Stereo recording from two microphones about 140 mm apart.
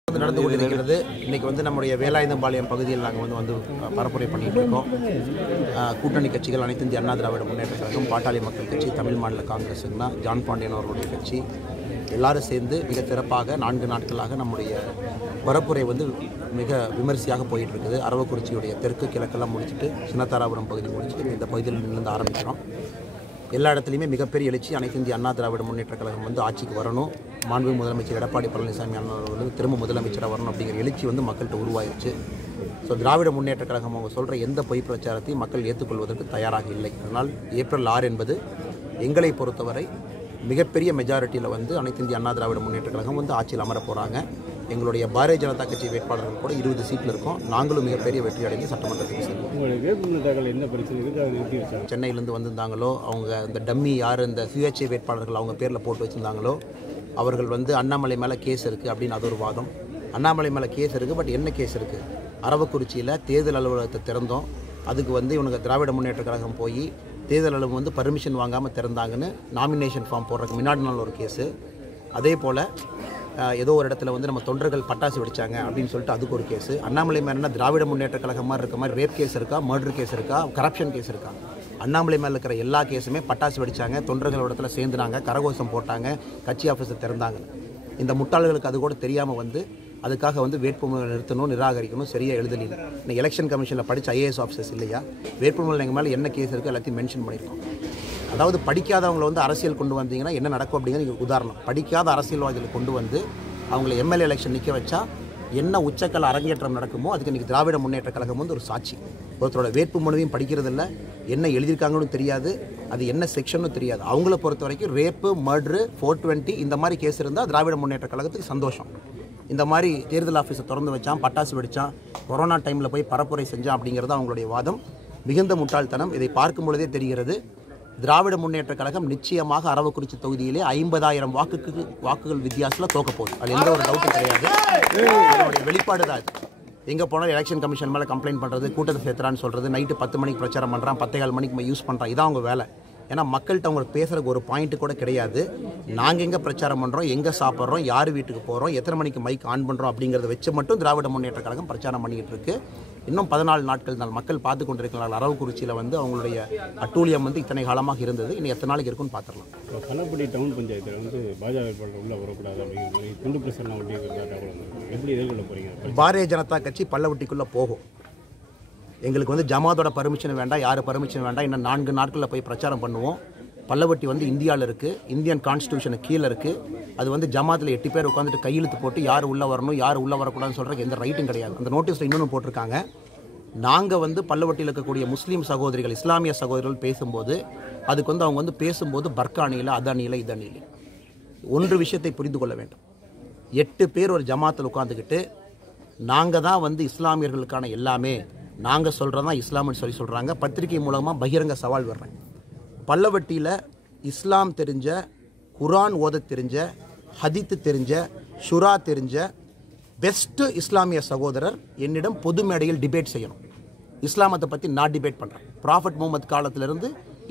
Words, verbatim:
நடந்து கொண்டிருக்கிறது. இன்றைக்கி வந்து நம்முடைய வேலாயுதம்பாளையம் பகுதியில் நாங்கள் வந்து வந்து பரப்புரை பண்ணிகிட்டு இருக்கோம். கூட்டணி கட்சிகள் அனைத்து இந்திய அண்ணா திராவிட முன்னேற்ற கழகம், பாட்டாளி மக்கள் கட்சி, தமிழ் மாநில காங்கிரஸுன்னா ஜான் பாண்டியன் அவர்களுடைய கட்சி எல்லாரும் சேர்ந்து மிக சிறப்பாக நான்கு நாட்களாக நம்முடைய பரப்புரை வந்து மிக விமரிசையாக போயிட்டு இருக்குது. அரவக்குறிச்சியுடைய தெற்கு கிழக்கெல்லாம் முடிச்சுட்டு சின்னத்தாராபுரம் பகுதி முடிச்சுட்டு இந்த பகுதியில் இருந்து ஆரம்பிக்கிறோம். எல்லா இடத்துலையுமே மிகப்பெரிய எழுச்சி. அனைத்து இந்திய அண்ணா திராவிட முன்னேற்ற கழகம் வந்து ஆட்சிக்கு வரணும், மாண்புமிகு முதலமைச்சர் எடப்பாடி பழனிசாமி அண்ணன் வந்து திரும்ப முதலமைச்சராக வரணும் அப்படிங்கிற எழுச்சி வந்து மக்கள்கிட்ட உருவாயிருச்சு. ஸோ திராவிட முன்னேற்ற கழகம் அவங்க சொல்கிற எந்த பொய் பிரச்சாரத்தையும் மக்கள் ஏற்றுக்கொள்வதற்கு தயாராக இல்லை. அதனால் ஏப்ரல் ஆறு என்பது எங்களை பொறுத்தவரை மிகப்பெரிய மெஜாரிட்டியில் வந்து அனைத்து இந்திய அண்ணா திராவிட முன்னேற்ற கழகம் வந்து ஆட்சியில் அமர போகிறாங்க. எங்களுடைய பாரதிய ஜனதா கட்சி வேட்பாளர்கள் கூட இருபது சீட்டில் இருக்கோம். நாங்களும் மிகப்பெரிய வெற்றி அடைந்து சட்டமன்றத்துக்கு செல்வோம். சென்னையிலேருந்து வந்திருந்தாங்களோ அவங்க இந்த டம்மி யார் இந்த சுயேட்சை வேட்பாளர்கள் அவங்க பேரில் போட்டு வச்சுருந்தாங்களோ அவர்கள் வந்து அண்ணாமலை மேலே கேஸ் இருக்குது அப்படின்னு அது ஒரு வாதம். அண்ணாமலை மேலே கேஸ் இருக்குது, பட் என்ன கேஸ் இருக்குது? அரவக்குறிச்சியில் தேர்தல் அலுவலகத்தை திறந்தோம், அதுக்கு வந்து இவனுக்கு திராவிட முன்னேற்ற கழகம் போய் தேர்தல் அலுவலகம் வந்து பர்மிஷன் வாங்காமல் திறந்தாங்கன்னு நாமினேஷன் ஃபார்ம் போடுறதுக்கு முன்னாடி நாள் ஒரு கேஸு. அதே போல் ஏதோ ஒரு இடத்துல வந்து நம்ம தொண்டர்கள் பட்டாசு வெடிச்சாங்க அப்படின்னு சொல்லிட்டு அதுக்கு ஒரு கேஸு. அண்ணாமலை மேலே திராவிட முன்னேற்ற கழகம் மாதிரி இருக்க மாதிரி ரேப் கேஸ் இருக்கா, மர்டர் கேஸ் இருக்கா, கரப்ஷன் கேஸ் இருக்கா? அண்ணாமலை மேலே இருக்கிற எல்லா கேஸுமே பட்டாசு வெடிச்சாங்க, தொண்டர்கள் இடத்துல சேர்ந்துனாங்க, கரகோஷம் போட்டாங்க, கட்சி ஆஃபீஸை திறந்தாங்க. இந்த முட்டாள்களுக்கு அது கூட தெரியாமல் வந்து அதுக்காக வந்து வேட்புமனு நிறுத்தணும், நிராகரிக்கணும், சரியாக எழுதலில்லை. இன்னைக்கு எலெக்ஷன் கமிஷனில் படித்த ஐஏஎஸ் ஆஃபீஸர்ஸ் இல்லையா வேட்புமனு எங்கள் மேலே என்ன கேஸ் இருக்குது எல்லாத்தையும் மென்ஷன் பண்ணியிருக்கோம். அதாவது படிக்காதவங்களை வந்து அரசியல் கொண்டு வந்தீங்கன்னா என்ன நடக்கும் அப்படிங்கிற உதாரணம். படிக்காத அரசியல்வாதிகளை கொண்டு வந்து அவங்களை எம்எல்ஏ எலெக்ஷன் நிற்க வச்சா என்ன உச்சக்கல அரங்கேற்றம் நடக்குமோ அதுக்கு இன்றைக்கி திராவிட முன்னேற்ற கழகம் வந்து ஒரு சாட்சி. ஒருத்தரோட வேட்புமனுவையும் படிக்கிறதில்ல, என்ன எழுதியிருக்காங்கன்னு தெரியாது, அது என்ன செக்ஷனும் தெரியாது. அவங்கள பொறுத்த வரைக்கும் ரேப்பு, மர்டரு, ஃபோர் டுவெண்ட்டி இந்த மாதிரி கேஸ் இருந்தால் திராவிட முன்னேற்ற கழகத்துக்கு சந்தோஷம். இந்த மாதிரி தேர்தல் ஆஃபீஸை திறந்து வச்சான், பட்டாசு வெடித்தான், கொரோனா டைமில் போய் பரப்புரை செஞ்சான் அப்படிங்கிறது அவங்களுடைய வாதம். மிகுந்த முட்டாள்தனம். இதை பார்க்கும் பொழுதே தெரிகிறது. திராவிட முன்னேற்ற கழகம் நிச்சயமாக அரவக்குறிச்சி தொகுதியிலே ஐம்பதாயிரம் வாக்குக்கு வாக்குகள் வித்தியாசத்தில் தோக்க போகுது. அது எந்த ஒரு டவுட்டும் கிடையாது. அதனுடைய வெளிப்பாடு தான் அது. எங்கே போனால் எலெக்ஷன் கமிஷன் மேலே கம்ப்ளைண்ட் பண்ணுறது, கூட்டத்தை சேர்த்துறான்னு சொல்கிறது, நைட்டு பத்து மணிக்கு பிரச்சாரம் பண்ணுறான், பத்தேகால் மணிக்கு யூஸ் பண்ணுறான், இதான் அவங்க வேலை. ஏன்னா மக்கள்கிட்ட அவங்களுக்கு பேசுகிறதுக்கு ஒரு பாயிண்ட்டு கூட கிடையாது. நாங்கள் எங்கே பிரச்சாரம் பண்ணுறோம், எங்கே சாப்பிட்றோம், யார் வீட்டுக்கு போகிறோம், எத்தனை மணிக்கு மைக் ஆன் பண்ணுறோம் அப்படிங்கிறத வச்சு மட்டும் திராவிட முன்னேற்ற கழகம் பிரச்சாரம் பண்ணிக்கிட்டு இருக்கு. இன்னும் பதினாலு நாட்கள் தான் மக்கள் பார்த்து கொண்டிருக்கிறார்கள். அரவக்குறிச்சியில் வந்து அவங்களுடைய அட்டூழியம் வந்து இத்தனை காலமாக இருந்தது, இன்னும் எத்தனை நாளைக்கு இருக்குன்னு பார்த்துடலாம். கணப்பட்டி டவுன் பஞ்சாயத்தில் வந்து பாஜக வேட்பாளர் உள்ள வரக்கூடாது அப்படிங்கிற துண்டு பிரச்சனை ஒட்டி எப்படி எதிர்கொள்ள போகிறீங்க? பாரதிய ஜனதா கட்சி பல்லவட்டிக்குள்ளே போகும். எங்களுக்கு வந்து ஜமாத்தோட பர்மிஷன் வேண்டாம், யார் பர்மிஷன் வேண்டாம், இன்னும் நான்கு நாட்களில் போய் பிரச்சாரம் பண்ணுவோம். பல்லவட்டி வந்து இந்தியாவில் இருக்குது, இந்தியன் கான்ஸ்டியூஷனுக்கு கீழே இருக்குது. அது வந்து ஜமாத்தில் எட்டு பேர் உட்காந்துட்டு கையெழுத்து போட்டு யார் உள்ளே வரணும், யார் உள்ளே வரக்கூடாதுன்னு சொல்கிறதுக்கு எந்த ரைட்டும் கிடையாது. அந்த நோட்டீஸில் இன்னொன்று போட்டிருக்காங்க. நாங்கள் வந்து பல்லவட்டியில் இருக்கக்கூடிய முஸ்லீம் சகோதரிகள், இஸ்லாமிய சகோதரிகள் பேசும்போது அதுக்கு வந்து அவங்க வந்து பேசும்போது பர்கானியில், அதனியில், இதனியில் ஒன்று விஷயத்தை புரிந்து கொள்ள வேண்டும். எட்டு பேர் ஒரு ஜமாத்தில் உட்காந்துக்கிட்டு நாங்கள் தான் வந்து இஸ்லாமியர்களுக்கான எல்லாமே, நாங்கள் சொல்கிறதா இஸ்லாம்னு சொல்லி சொல்கிறாங்க. பத்திரிகை மூலமாக பகிரங்க சவால் வர்றேன். பல்லவட்டியில் இஸ்லாம் தெரிஞ்ச, குரான் ஓத தெரிஞ்ச, ஹதீத்து தெரிஞ்ச, ஷுரா தெரிஞ்ச பெஸ்ட்டு இஸ்லாமிய சகோதரர் என்னிடம் பொது மேடையில் டிபேட் செய்யணும். இஸ்லாமத்தை பற்றி நான் டிபேட் பண்ணுறேன். ப்ராஃபட் முகமது காலத்திலிருந்து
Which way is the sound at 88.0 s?
5° left (ahead or behind).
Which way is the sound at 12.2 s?
Centre (ahead or behind).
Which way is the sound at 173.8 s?
10° left (ahead or behind).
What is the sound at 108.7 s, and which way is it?
A man's voice, centre (ahead or behind).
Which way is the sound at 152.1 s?
5° left (ahead or behind).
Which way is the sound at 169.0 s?
5° left (ahead or behind).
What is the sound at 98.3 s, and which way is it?
A man's voice, 5° left (ahead or behind).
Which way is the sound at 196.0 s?
5° left (ahead or behind).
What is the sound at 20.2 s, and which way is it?
A man's voice, centre (ahead or behind).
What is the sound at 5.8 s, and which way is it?
A man's voice, centre (ahead or behind).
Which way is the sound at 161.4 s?
60° right (ahead or behind).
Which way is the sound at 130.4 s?
5° left (ahead or behind).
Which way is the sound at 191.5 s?
5° left (ahead or behind).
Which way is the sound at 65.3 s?
5° left (ahead or behind).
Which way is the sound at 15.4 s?
Centre (ahead or behind).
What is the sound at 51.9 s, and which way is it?
A man's voice, centre (ahead or behind).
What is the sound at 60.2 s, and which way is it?
A man's voice, 5° left (ahead or behind).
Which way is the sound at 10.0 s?
Centre (ahead or behind).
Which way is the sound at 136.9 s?
5° left (ahead or behind).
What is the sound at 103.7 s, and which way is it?
A man's voice, 5° left (ahead or behind).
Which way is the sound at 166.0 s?
5° left (ahead or behind).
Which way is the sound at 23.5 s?
5° right (ahead or behind).